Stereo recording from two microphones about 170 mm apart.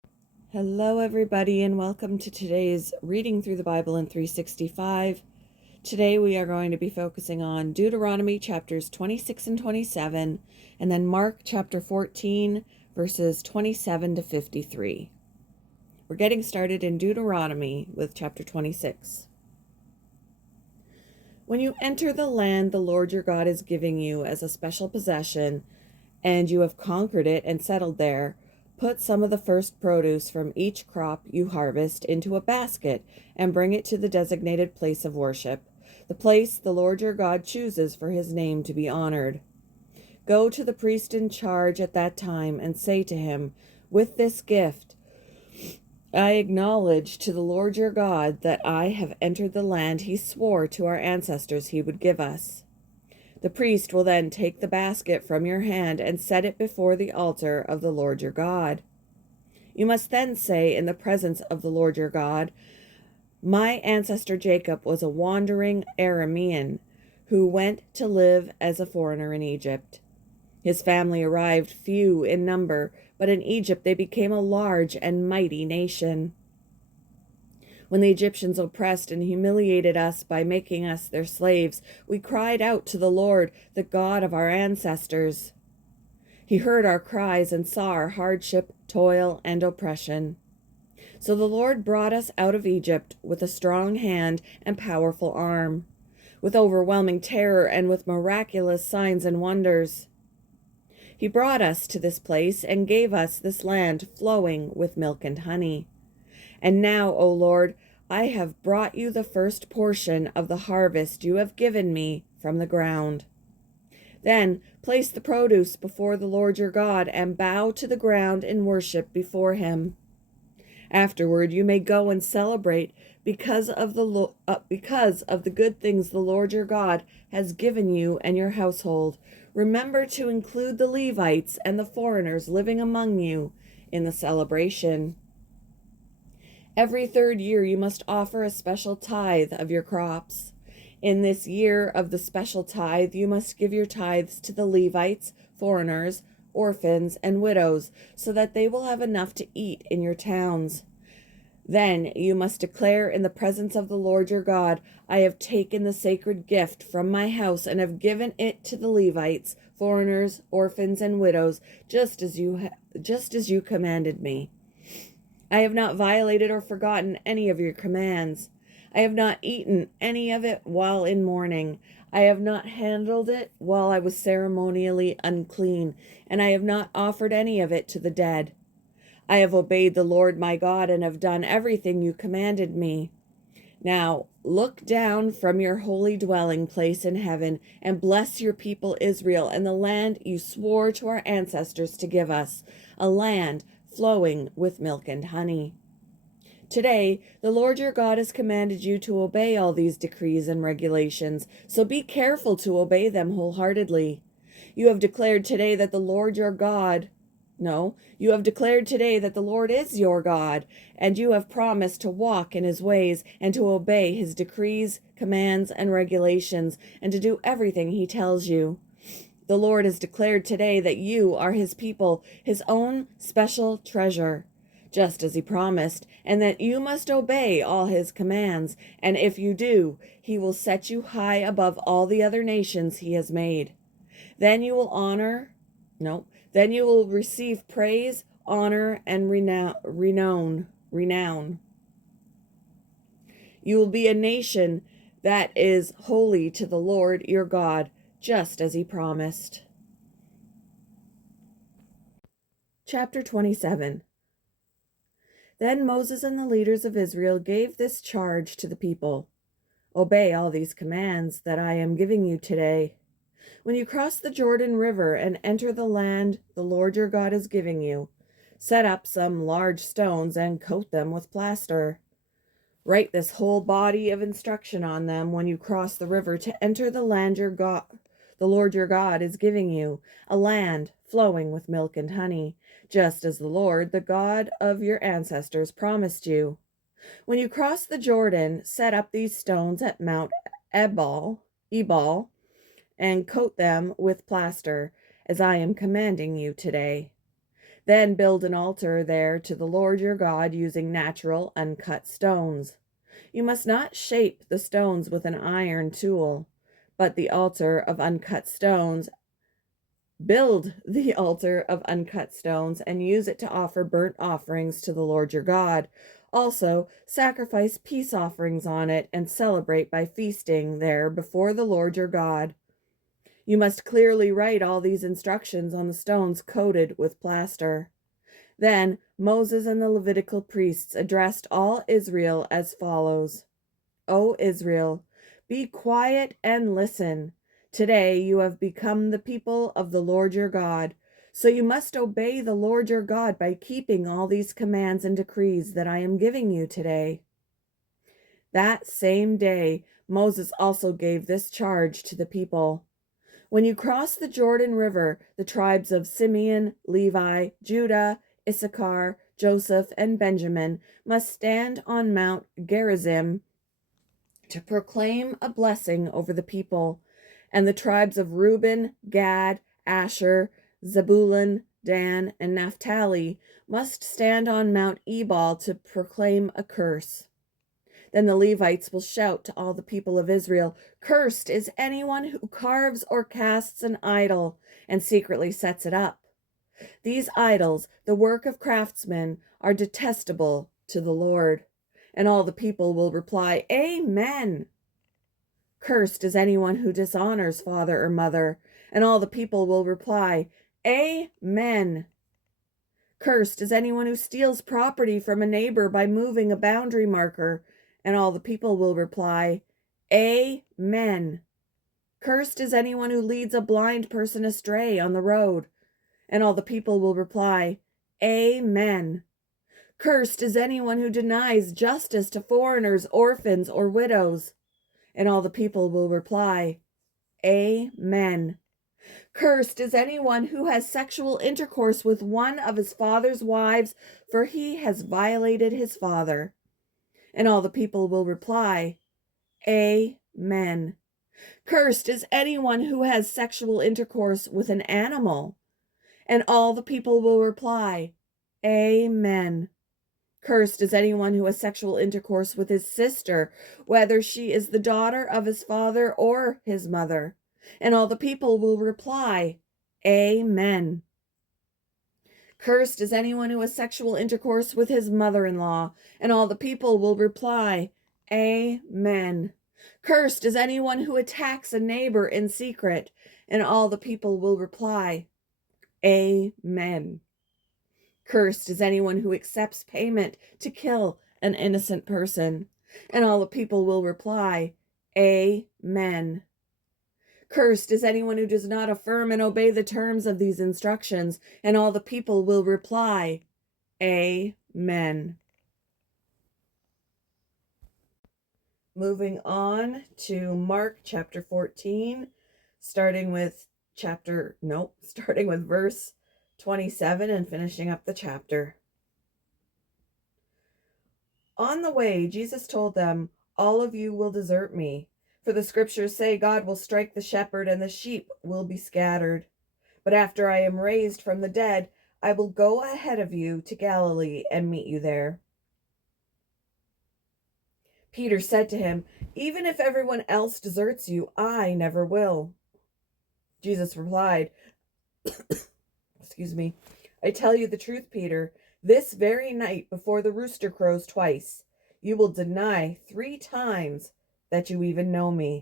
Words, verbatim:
Hello everybody, and welcome to today's Reading Through the Bible in three sixty-five. Today we are going to be focusing on Deuteronomy chapters twenty-six and twenty-seven, and then Mark chapter fourteen, verses twenty-seven to fifty-three. We're getting started in Deuteronomy with chapter twenty-six. When you enter the land the Lord your God is giving you as a special possession, and you have conquered it and settled there, put some of the first produce from each crop you harvest into a basket and bring it to the designated place of worship, the place the Lord your God chooses for his name to be honored. Go to the priest in charge at that time and say to him, "With this gift, I acknowledge to the Lord your God that I have entered the land he swore to our ancestors he would give us." The priest will then take the basket from your hand and set it before the altar of the Lord your God. You must then say in the presence of the Lord your God, "My ancestor Jacob was a wandering Aramean who went to live as a foreigner in Egypt. His family arrived few in number, but in Egypt they became a large and mighty nation. When the Egyptians oppressed and humiliated us by making us their slaves, we cried out to the Lord, the God of our ancestors. He heard our cries and saw our hardship, toil, and oppression. So the Lord brought us out of Egypt with a strong hand and powerful arm, with overwhelming terror and with miraculous signs and wonders. He brought us to this place and gave us this land flowing with milk and honey. And now, O Lord, I have brought you the first portion of the harvest you have given me from the ground. Then place the produce before the Lord your God and bow to the ground in worship before him. Afterward you may go and celebrate because of the uh, because of the good things the Lord your God has given you and your household. Remember to include the Levites and the foreigners living among you in the celebration. Every third year you must offer a special tithe of your crops. In this year of the special tithe you must give your tithes to the Levites, foreigners, orphans, and widows, so that they will have enough to eat in your towns. Then you must declare in the presence of the Lord your God, "I have taken the sacred gift from my house and have given it to the Levites, foreigners, orphans, and widows, just as you ha- just as you commanded me. I have not violated or forgotten any of your commands. I have not eaten any of it while in mourning. I have not handled it while I was ceremonially unclean, and I have not offered any of it to the dead. I have obeyed the Lord my God and have done everything you commanded me. Now look down from your holy dwelling place in heaven and bless your people Israel and the land you swore to our ancestors to give us, a land flowing with milk and honey. Today, the Lord your God has commanded you to obey all these decrees and regulations, so be careful to obey them wholeheartedly. You have declared today that the Lord your God, no, you have declared today that the Lord is your God, and you have promised to walk in his ways and to obey his decrees, commands, and regulations, and to do everything he tells you. The Lord has declared today that you are his people, his own special treasure, just as he promised, and that you must obey all his commands, and if you do, he will set you high above all the other nations he has made. Then you will honor, no, then you will receive praise, honor, and renown, renown, renown. You will be a nation that is holy to the Lord your God, just as he promised. Chapter twenty-seven. Then Moses and the leaders of Israel gave this charge to the people. Obey all these commands that I am giving you today. When you cross the Jordan River and enter the land the Lord your God is giving you, set up some large stones and coat them with plaster. Write this whole body of instruction on them when you cross the river to enter the land your God the Lord your God is giving you, a land flowing with milk and honey, just as the Lord, the God of your ancestors, promised you. When you cross the Jordan, set up these stones at Mount Ebal, Ebal, and coat them with plaster, as I am commanding you today. Then build an altar there to the Lord your God using natural uncut stones. You must not shape the stones with an iron tool, but the altar of uncut stones. Build the altar of uncut stones and use it to offer burnt offerings to the Lord your God. Also, sacrifice peace offerings on it and celebrate by feasting there before the Lord your God. You must clearly write all these instructions on the stones coated with plaster. Then Moses and the Levitical priests addressed all Israel as follows. O Israel, be quiet and listen. Today you have become the people of the Lord your God. So you must obey the Lord your God by keeping all these commands and decrees that I am giving you today. That same day, Moses also gave this charge to the people. When you cross the Jordan River, the tribes of Simeon, Levi, Judah, Issachar, Joseph, and Benjamin must stand on Mount Gerizim to proclaim a blessing over the people, and the tribes of Reuben, Gad, Asher, Zebulun, Dan, and Naphtali must stand on Mount Ebal to proclaim a curse. Then the Levites will shout to all the people of Israel, "Cursed is anyone who carves or casts an idol and secretly sets it up. These idols, the work of craftsmen, are detestable to the Lord." And all the people will reply, "Amen." Cursed is anyone who dishonors father or mother. And all the people will reply, "Amen." Cursed is anyone who steals property from a neighbor by moving a boundary marker. And all the people will reply, "Amen." Cursed is anyone who leads a blind person astray on the road. And all the people will reply, "Amen." Cursed is anyone who denies justice to foreigners, orphans, or widows. And all the people will reply, "Amen." Cursed is anyone who has sexual intercourse with one of his father's wives, for he has violated his father. And all the people will reply, "Amen." Cursed is anyone who has sexual intercourse with an animal. And all the people will reply, "Amen." Cursed is anyone who has sexual intercourse with his sister, whether she is the daughter of his father or his mother. And all the people will reply, "Amen." Cursed is anyone who has sexual intercourse with his mother-in-law. And all the people will reply, "Amen." Cursed is anyone who attacks a neighbor in secret. And all the people will reply, "Amen." Cursed is anyone who accepts payment to kill an innocent person. And all the people will reply, "Amen." Cursed is anyone who does not affirm and obey the terms of these instructions. And all the people will reply, "Amen." Moving on to Mark chapter fourteen, starting with chapter, nope, starting with verse twenty-seven and finishing up the chapter. On the way, Jesus told them, "All of you will desert me. For the scriptures say God will strike the shepherd and the sheep will be scattered. But after I am raised from the dead, I will go ahead of you to Galilee and meet you there." Peter said to him, "Even if everyone else deserts you, I never will." Jesus replied, excuse me, "I tell you the truth, Peter, this very night before the rooster crows twice, you will deny three times that you even know me."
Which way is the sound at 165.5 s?
45° right (ahead or behind).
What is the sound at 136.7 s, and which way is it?
Speech, 45° right (ahead or behind).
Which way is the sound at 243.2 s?
50° right (ahead or behind).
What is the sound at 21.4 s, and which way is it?
Speech, 50° right (ahead or behind).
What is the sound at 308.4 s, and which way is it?
Speech, 50° right (ahead or behind).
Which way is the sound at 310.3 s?
50° right (ahead or behind).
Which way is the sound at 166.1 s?
45° right (ahead or behind).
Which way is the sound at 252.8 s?
45° right (ahead or behind).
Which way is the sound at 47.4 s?
40° right (ahead or behind).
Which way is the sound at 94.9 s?
45° right (ahead or behind).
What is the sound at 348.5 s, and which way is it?
Speech, 50° right (ahead or behind).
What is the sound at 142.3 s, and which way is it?
Speech, 45° right (ahead or behind).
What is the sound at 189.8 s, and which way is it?
Speech, 45° right (ahead or behind).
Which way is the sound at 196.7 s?
45° right (ahead or behind).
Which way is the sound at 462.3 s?
50° right (ahead or behind).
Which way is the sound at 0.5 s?
40° right (ahead or behind).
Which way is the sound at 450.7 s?
50° right (ahead or behind).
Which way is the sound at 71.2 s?
45° right (ahead or behind).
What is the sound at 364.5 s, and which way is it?
Speech, 55° right (ahead or behind).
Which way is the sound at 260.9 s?
50° right (ahead or behind).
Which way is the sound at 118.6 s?
45° right (ahead or behind).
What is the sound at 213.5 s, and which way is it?
Speech, 45° right (ahead or behind).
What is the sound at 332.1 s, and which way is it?
Speech, 50° right (ahead or behind).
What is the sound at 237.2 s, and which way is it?
Speech, 50° right (ahead or behind).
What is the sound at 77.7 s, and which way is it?
Speech, 45° right (ahead or behind).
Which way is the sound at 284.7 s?
45° right (ahead or behind).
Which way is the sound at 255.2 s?
50° right (ahead or behind).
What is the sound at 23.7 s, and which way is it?
A woman's voice, 45° right (ahead or behind).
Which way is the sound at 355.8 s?
50° right (ahead or behind).